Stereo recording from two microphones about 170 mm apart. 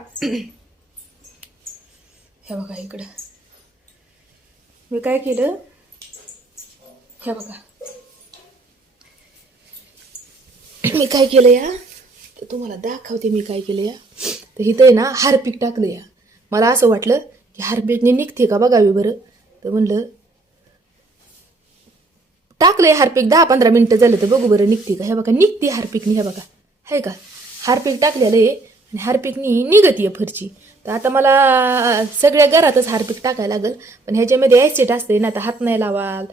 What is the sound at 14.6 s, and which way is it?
Speech, 20° right (ahead or behind).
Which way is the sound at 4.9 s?
10° right (ahead or behind).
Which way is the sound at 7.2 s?
10° right (ahead or behind).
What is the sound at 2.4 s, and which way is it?
Speech, 5° right (ahead or behind).